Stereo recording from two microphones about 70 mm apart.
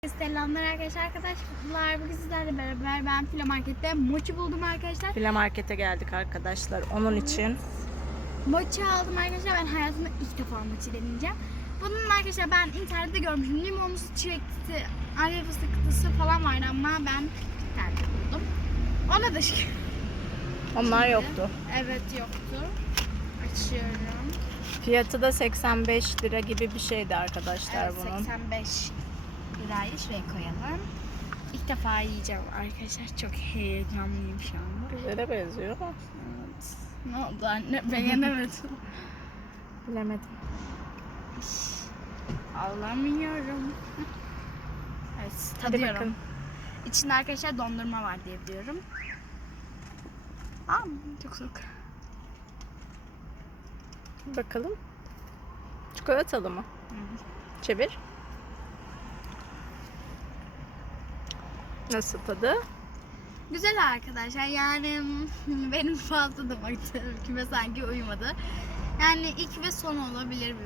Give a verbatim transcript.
Selamlar arkadaşlar, arkadaşlar bugün sizlerle beraber ben Filo Market'te mochi buldum arkadaşlar. Filo Market'e geldik arkadaşlar onun evet. için. Mochi aldım arkadaşlar, ben hayatımda ilk defa mochi deneyeceğim. Bunun arkadaşlar ben internette görmüştüm, limonlusu, çileklisi, antep fıstıklısı falan vardı ama ben internette buldum. Ona da şükür. Onlar Şimdi, yoktu. Evet yoktu. Açıyorum. Fiyatı da seksen beş lira gibi bir şeydi arkadaşlar evet, bunun. seksen beş lirayı şuraya koyalım. İlk defa yiyeceğim arkadaşlar. Çok heyecanlıyım şu anda. Güzele benziyor ama. Evet. Ne oldu anne? Beğenemedim. Bilemedim. Alamıyorum. Evet, tadıyorum. İçinde arkadaşlar dondurma var diye biliyorum. Aa, çok soğuk. Bakalım. Çikolatalı mı? Hı hı. Çevir. Nasıl tadı? Güzel arkadaşlar. Yani benim fazla damak tepkime sanki uymadı. Yani ilk ve son olabilir.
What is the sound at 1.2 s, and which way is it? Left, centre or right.
Speech, left.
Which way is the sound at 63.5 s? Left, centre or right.
Left.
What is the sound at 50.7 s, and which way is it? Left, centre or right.
Speech, left.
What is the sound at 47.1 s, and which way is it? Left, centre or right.
A woman's voice, left.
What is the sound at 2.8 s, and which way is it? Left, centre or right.
Speech, left.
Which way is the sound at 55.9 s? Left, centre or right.
Centre.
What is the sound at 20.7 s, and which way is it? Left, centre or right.
Speech, centre.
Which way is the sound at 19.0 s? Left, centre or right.
Left.